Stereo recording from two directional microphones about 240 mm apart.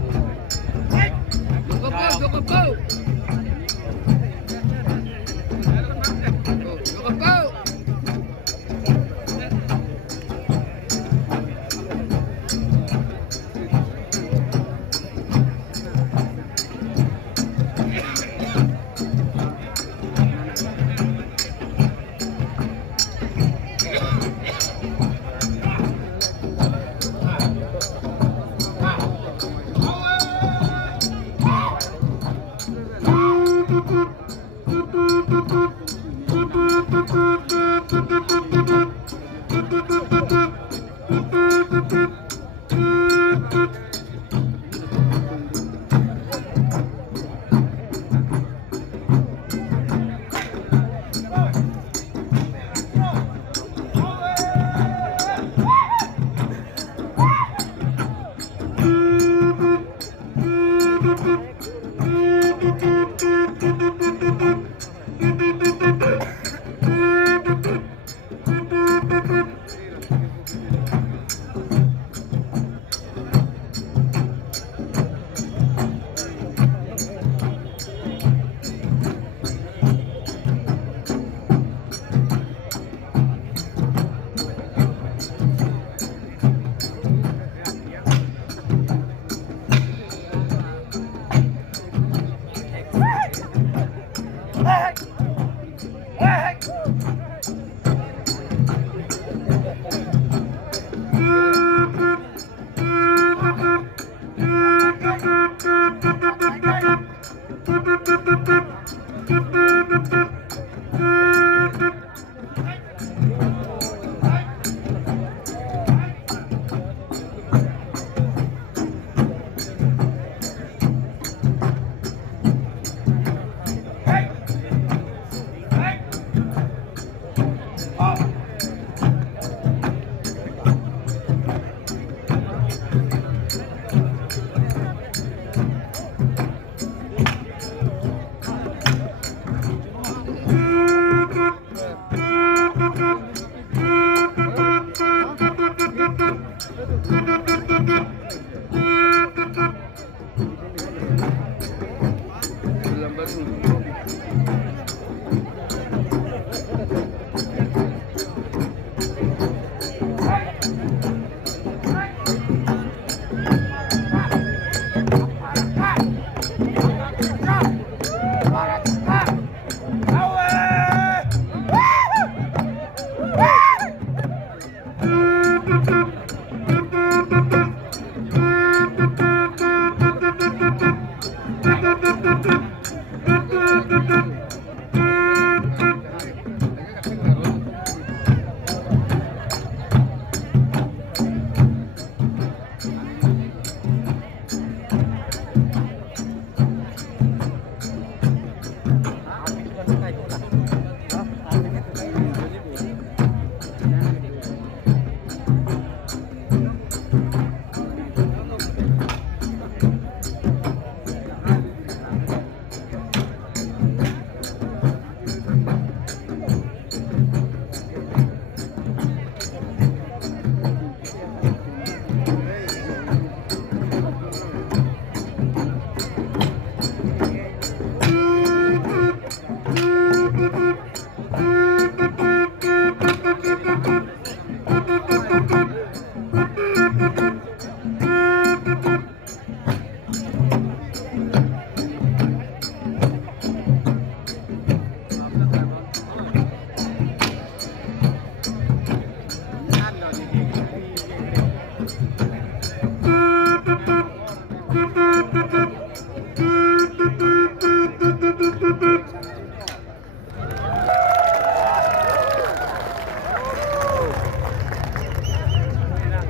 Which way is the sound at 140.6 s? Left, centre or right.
Right.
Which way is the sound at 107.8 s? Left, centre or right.
Right.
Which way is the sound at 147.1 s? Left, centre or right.
Right.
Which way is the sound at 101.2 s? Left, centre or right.
Right.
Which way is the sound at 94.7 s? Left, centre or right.
Centre.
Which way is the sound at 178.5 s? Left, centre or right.
Right.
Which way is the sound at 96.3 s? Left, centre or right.
Centre.